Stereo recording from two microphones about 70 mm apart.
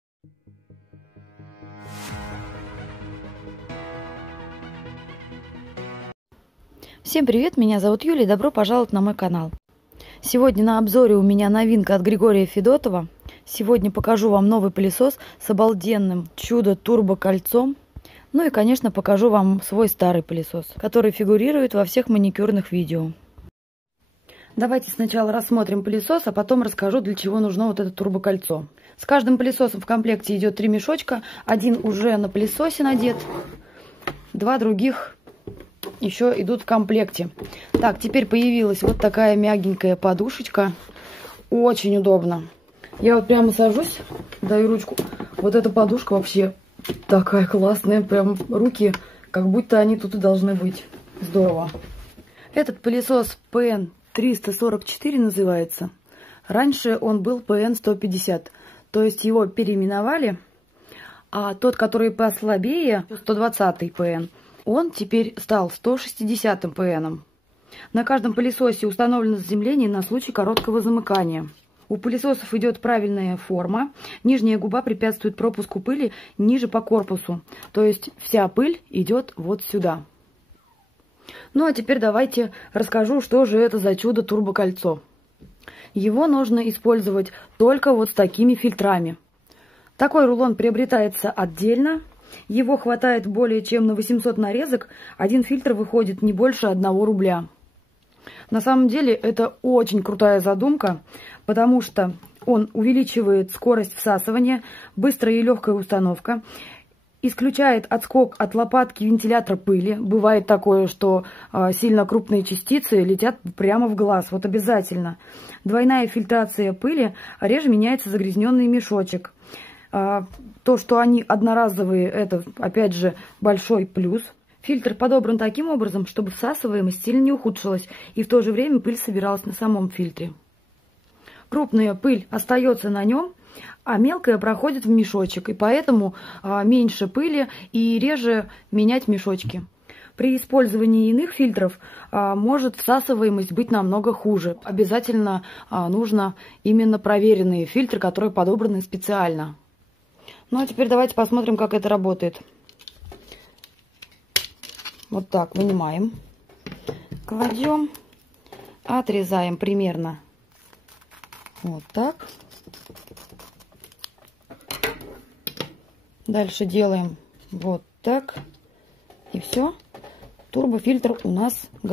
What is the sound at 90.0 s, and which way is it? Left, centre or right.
A woman's voice, centre.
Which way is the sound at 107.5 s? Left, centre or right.
Left.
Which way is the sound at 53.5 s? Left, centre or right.
Left.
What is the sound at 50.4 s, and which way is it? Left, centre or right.
Speech, left.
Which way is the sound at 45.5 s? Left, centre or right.
Centre.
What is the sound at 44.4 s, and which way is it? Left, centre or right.
Speech, centre.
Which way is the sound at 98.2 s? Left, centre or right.
Centre.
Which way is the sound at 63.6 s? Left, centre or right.
Centre.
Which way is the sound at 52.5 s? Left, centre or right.
Centre.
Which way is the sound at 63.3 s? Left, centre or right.
Centre.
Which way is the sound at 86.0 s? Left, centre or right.
Centre.